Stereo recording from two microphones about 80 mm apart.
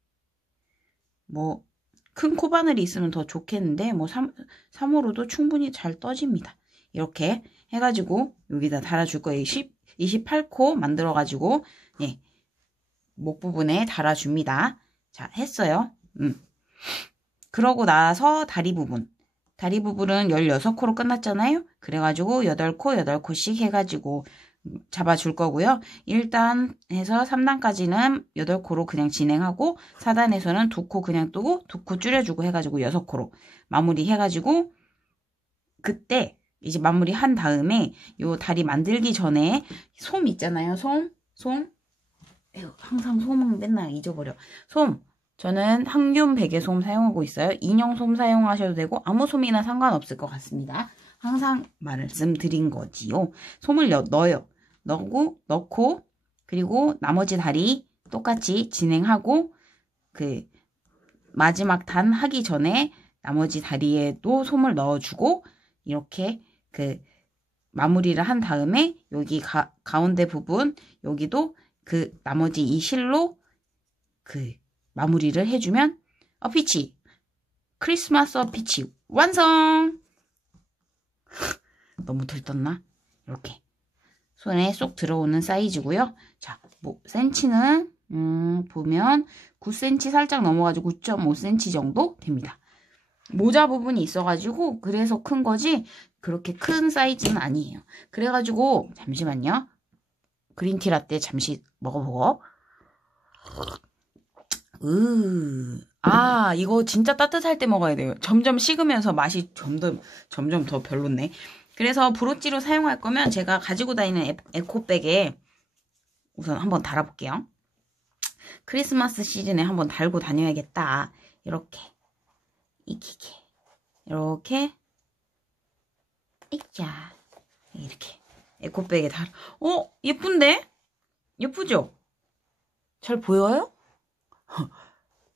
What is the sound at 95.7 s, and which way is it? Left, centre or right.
Speech, centre.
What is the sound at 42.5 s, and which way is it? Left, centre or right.
Speech, left.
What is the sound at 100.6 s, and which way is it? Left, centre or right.
Speech, centre.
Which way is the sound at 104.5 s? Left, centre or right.
Centre.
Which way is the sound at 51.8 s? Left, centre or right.
Centre.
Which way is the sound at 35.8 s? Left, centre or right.
Centre.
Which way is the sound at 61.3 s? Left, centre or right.
Centre.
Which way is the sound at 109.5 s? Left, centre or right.
Right.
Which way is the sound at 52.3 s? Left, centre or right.
Right.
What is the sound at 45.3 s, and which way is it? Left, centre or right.
Speech, centre.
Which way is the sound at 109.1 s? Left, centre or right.
Centre.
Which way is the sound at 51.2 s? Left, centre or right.
Left.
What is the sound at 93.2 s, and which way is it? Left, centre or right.
A woman's voice, centre.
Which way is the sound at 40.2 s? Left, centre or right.
Centre.